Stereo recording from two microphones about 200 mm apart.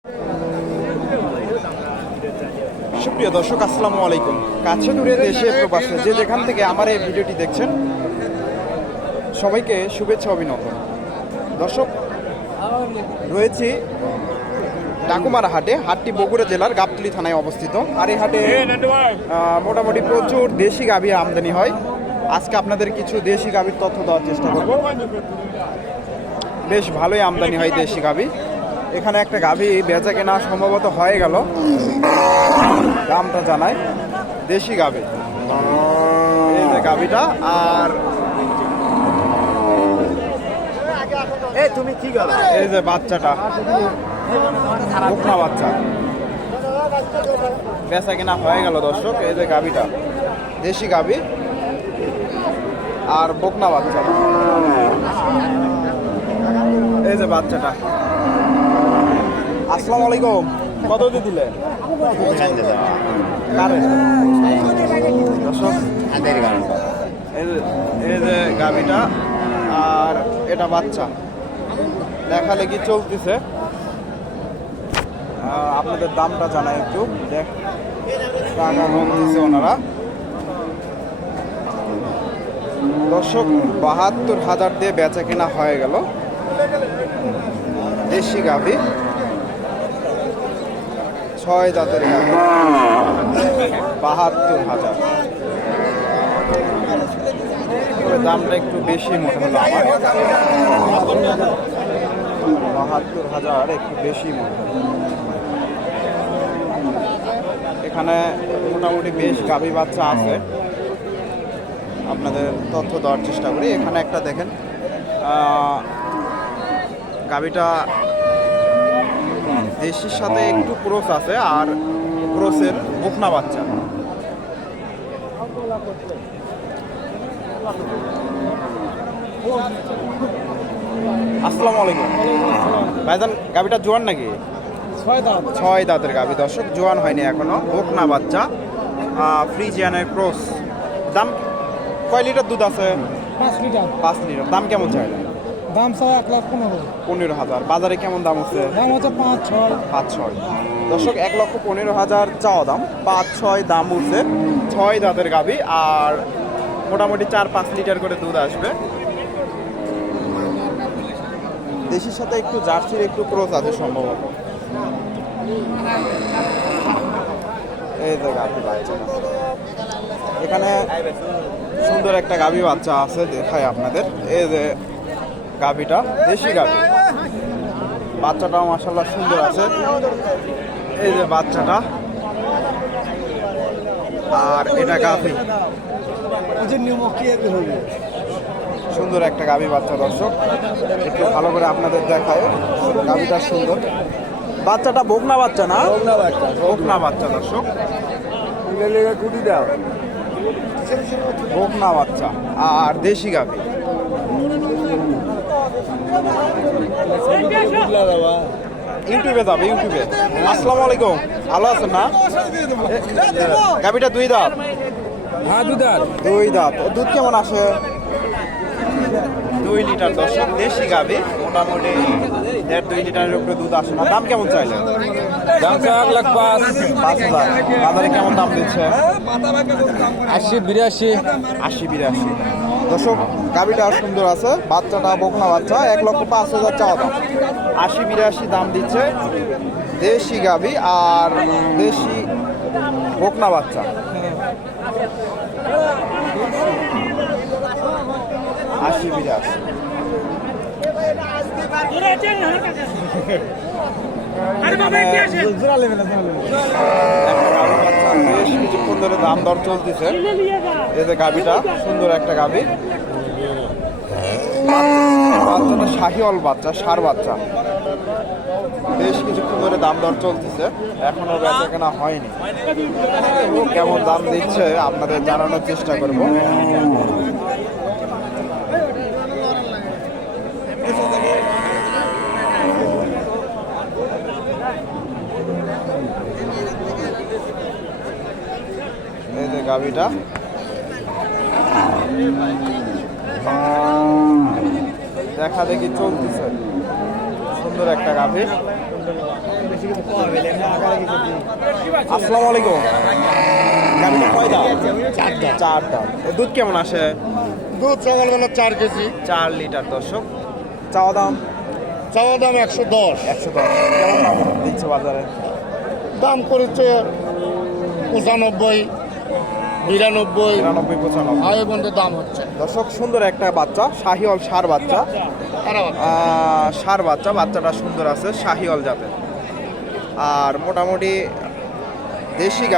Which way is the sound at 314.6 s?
10° left (ahead or behind).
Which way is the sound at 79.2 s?
Centre (ahead or behind).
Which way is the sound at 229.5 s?
60° left (ahead or behind).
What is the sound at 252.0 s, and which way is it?
Speech, 30° left (ahead or behind).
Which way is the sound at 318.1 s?
40° left (ahead or behind).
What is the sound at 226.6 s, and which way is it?
Speech, 55° left (ahead or behind).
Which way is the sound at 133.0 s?
5° left (ahead or behind).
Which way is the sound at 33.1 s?
10° left (ahead or behind).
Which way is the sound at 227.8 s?
10° left (ahead or behind).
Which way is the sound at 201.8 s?
15° left (ahead or behind).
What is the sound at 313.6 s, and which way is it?
Speech, 50° right (ahead or behind).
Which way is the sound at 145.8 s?
45° left (ahead or behind).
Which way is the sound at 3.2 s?
Centre (ahead or behind).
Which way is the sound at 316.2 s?
35° left (ahead or behind).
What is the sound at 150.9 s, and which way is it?
Speech, 5° left (ahead or behind).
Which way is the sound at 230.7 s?
30° right (ahead or behind).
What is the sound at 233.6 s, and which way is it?
Speech, 15° left (ahead or behind).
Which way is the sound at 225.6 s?
30° right (ahead or behind).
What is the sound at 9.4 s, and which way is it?
Speech, 10° left (ahead or behind).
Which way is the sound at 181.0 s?
5° left (ahead or behind).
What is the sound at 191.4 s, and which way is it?
Speech, 10° left (ahead or behind).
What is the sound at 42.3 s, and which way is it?
A man's voice, 20° left (ahead or behind).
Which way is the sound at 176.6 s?
60° left (ahead or behind).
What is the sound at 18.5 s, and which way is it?
Speech, 50° right (ahead or behind).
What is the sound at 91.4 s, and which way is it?
Speech, centre (ahead or behind).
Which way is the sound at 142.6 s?
5° left (ahead or behind).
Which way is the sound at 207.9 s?
35° left (ahead or behind).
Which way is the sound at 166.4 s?
25° right (ahead or behind).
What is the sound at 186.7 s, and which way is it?
Speech, 40° right (ahead or behind).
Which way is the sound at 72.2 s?
5° left (ahead or behind).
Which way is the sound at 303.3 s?
50° right (ahead or behind).